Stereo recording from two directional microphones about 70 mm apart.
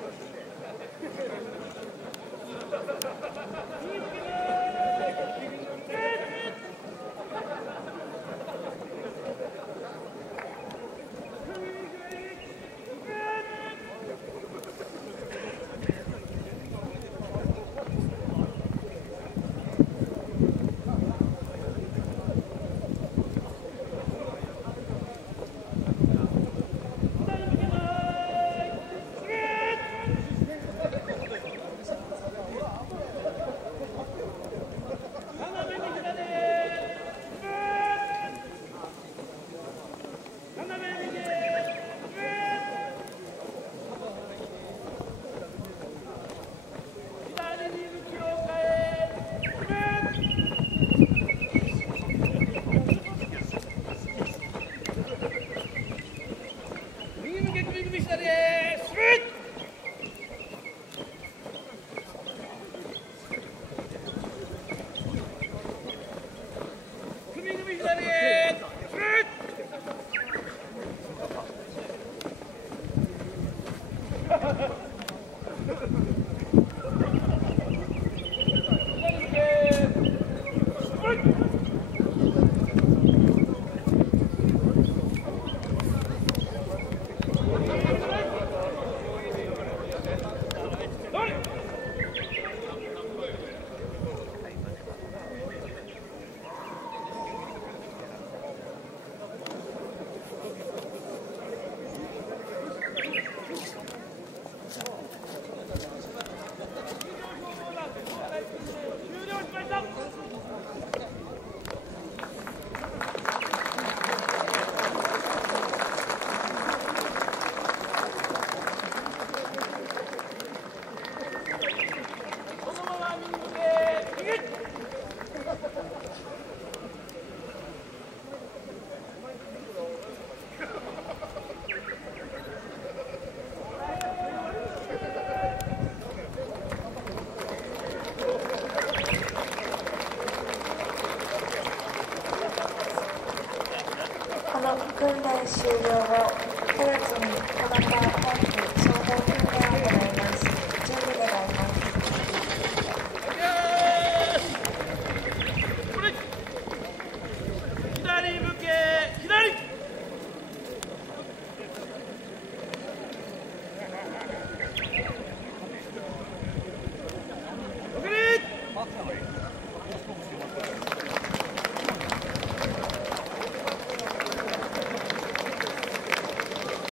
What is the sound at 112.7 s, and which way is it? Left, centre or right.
Applause, left.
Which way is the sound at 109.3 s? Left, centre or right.
Centre.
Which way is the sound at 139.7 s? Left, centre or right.
Centre.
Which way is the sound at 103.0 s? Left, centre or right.
Right.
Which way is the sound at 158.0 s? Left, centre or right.
Centre.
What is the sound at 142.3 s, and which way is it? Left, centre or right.
Applause, centre.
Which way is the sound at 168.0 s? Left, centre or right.
Centre.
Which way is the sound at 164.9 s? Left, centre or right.
Right.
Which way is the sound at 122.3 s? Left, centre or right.
Centre.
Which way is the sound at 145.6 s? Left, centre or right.
Right.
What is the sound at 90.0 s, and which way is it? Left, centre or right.
Run, centre.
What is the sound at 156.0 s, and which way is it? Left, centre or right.
Run, centre.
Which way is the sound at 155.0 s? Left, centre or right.
Right.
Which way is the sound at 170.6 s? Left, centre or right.
Centre.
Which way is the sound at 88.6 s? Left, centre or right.
Centre.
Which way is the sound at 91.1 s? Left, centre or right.
Centre.